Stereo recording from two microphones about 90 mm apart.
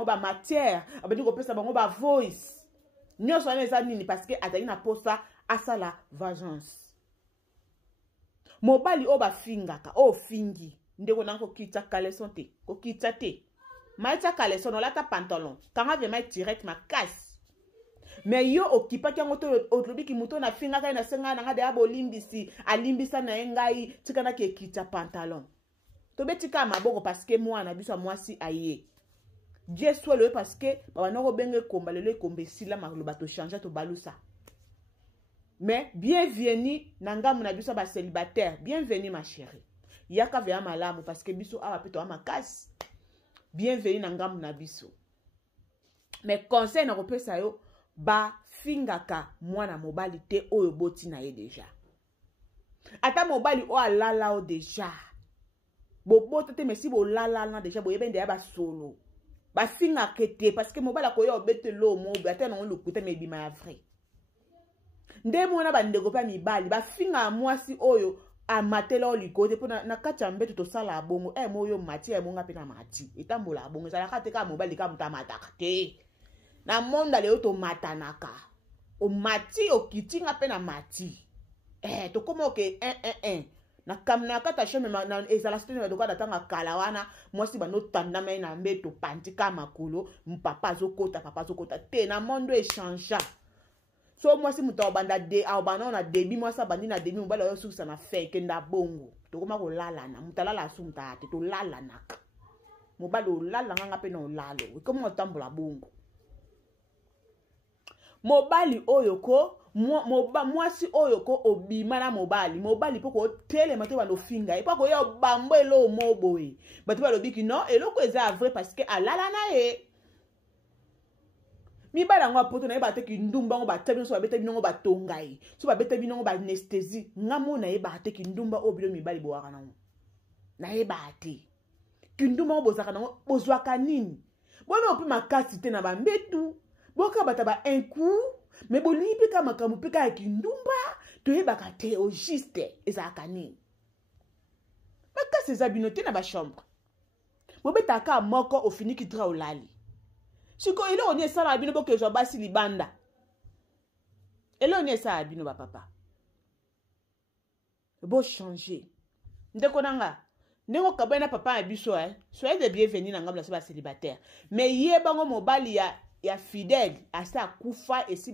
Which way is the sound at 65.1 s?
20° right (ahead or behind).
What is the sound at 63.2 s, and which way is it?
A woman's voice, 20° right (ahead or behind).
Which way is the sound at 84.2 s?
15° right (ahead or behind).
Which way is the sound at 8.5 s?
20° right (ahead or behind).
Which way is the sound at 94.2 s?
15° right (ahead or behind).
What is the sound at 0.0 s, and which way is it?
A woman's voice, 20° right (ahead or behind).